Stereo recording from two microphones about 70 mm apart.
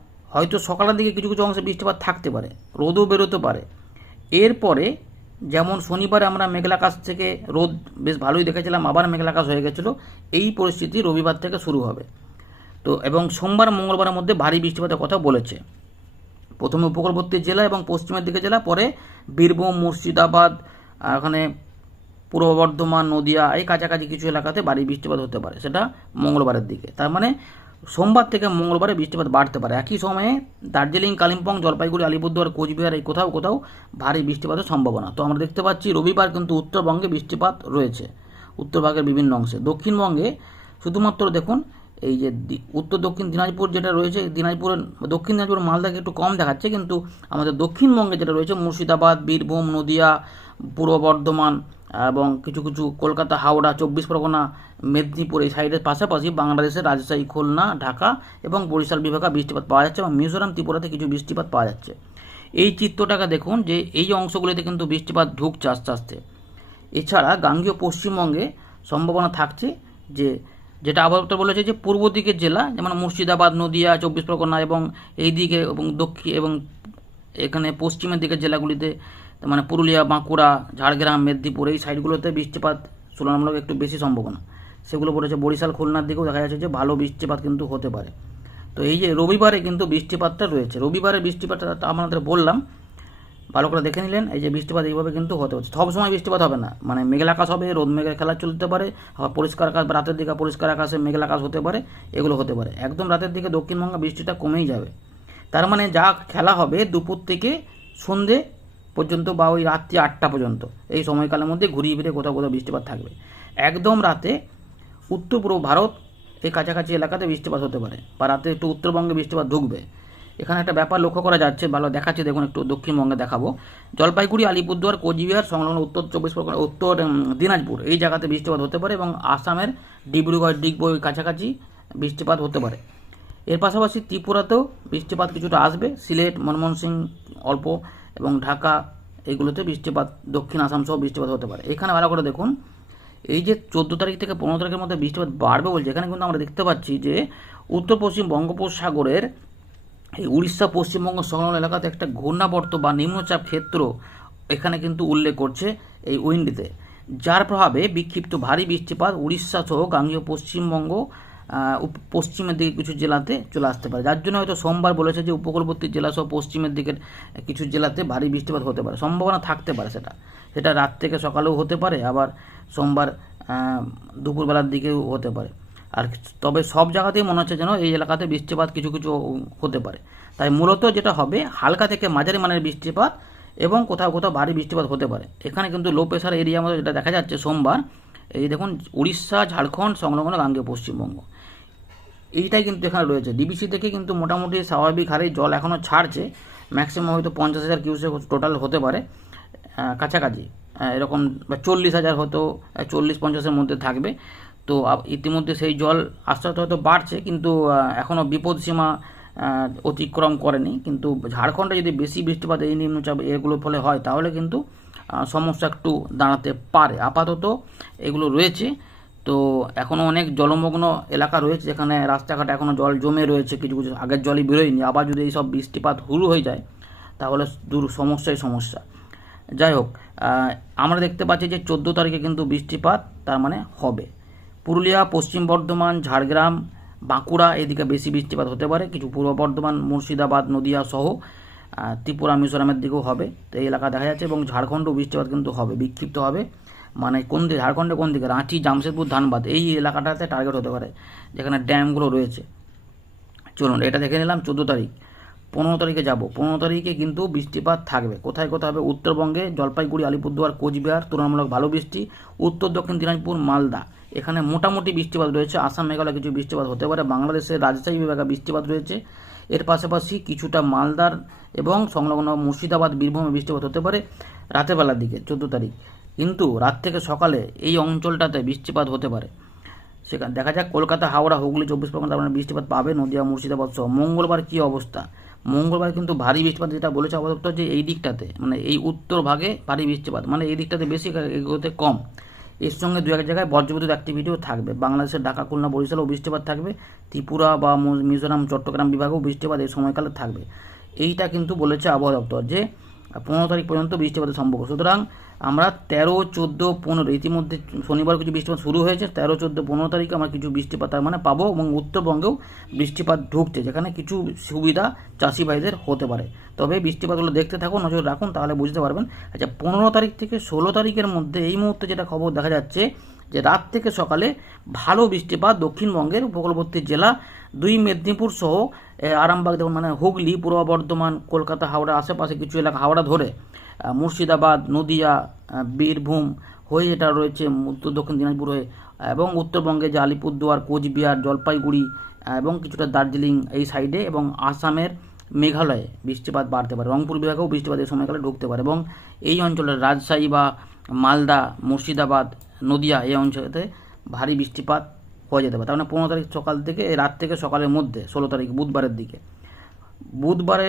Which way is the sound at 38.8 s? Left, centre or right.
Right.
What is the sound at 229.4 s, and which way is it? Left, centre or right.
Speech, right.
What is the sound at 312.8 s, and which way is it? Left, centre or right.
Speech, right.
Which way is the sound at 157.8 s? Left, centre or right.
Right.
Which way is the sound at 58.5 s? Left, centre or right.
Right.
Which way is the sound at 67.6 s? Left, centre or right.
Right.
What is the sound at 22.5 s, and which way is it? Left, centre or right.
Speech, right.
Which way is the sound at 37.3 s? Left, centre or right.
Right.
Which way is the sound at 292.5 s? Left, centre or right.
Right.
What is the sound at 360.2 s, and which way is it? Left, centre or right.
Speech, right.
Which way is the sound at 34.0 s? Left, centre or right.
Right.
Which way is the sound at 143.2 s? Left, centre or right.
Right.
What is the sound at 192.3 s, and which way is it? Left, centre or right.
Speech, right.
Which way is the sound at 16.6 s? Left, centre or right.
Right.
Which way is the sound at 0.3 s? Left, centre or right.
Right.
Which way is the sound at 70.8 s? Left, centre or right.
Right.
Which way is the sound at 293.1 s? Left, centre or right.
Right.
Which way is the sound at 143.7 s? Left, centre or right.
Right.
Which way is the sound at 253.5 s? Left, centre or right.
Right.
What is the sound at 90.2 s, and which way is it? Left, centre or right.
Speech, right.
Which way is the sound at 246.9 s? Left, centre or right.
Right.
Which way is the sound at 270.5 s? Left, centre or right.
Right.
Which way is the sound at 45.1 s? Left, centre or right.
Right.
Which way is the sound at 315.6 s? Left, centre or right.
Right.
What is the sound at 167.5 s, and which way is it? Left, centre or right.
Speech, right.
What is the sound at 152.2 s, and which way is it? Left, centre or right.
Speech, right.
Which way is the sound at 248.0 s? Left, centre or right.
Right.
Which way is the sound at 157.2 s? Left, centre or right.
Right.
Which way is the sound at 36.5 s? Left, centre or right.
Right.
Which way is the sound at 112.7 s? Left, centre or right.
Right.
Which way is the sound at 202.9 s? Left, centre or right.
Right.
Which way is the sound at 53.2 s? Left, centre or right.
Right.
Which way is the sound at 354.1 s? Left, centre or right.
Right.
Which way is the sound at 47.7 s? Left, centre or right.
Right.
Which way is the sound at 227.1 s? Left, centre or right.
Right.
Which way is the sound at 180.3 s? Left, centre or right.
Right.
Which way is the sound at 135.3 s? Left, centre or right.
Right.